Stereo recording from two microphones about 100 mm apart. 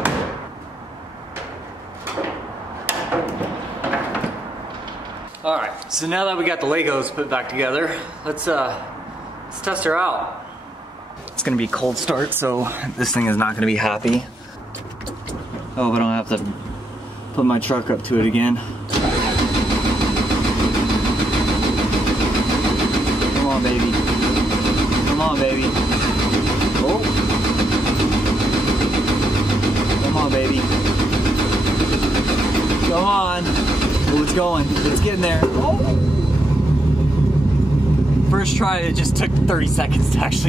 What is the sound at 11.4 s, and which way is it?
Speech, 10° left (ahead or behind).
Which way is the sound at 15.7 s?
10° left (ahead or behind).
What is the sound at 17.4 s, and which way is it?
Speech, 15° left (ahead or behind).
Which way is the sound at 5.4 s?
10° right (ahead or behind).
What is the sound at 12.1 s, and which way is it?
Speech, 20° right (ahead or behind).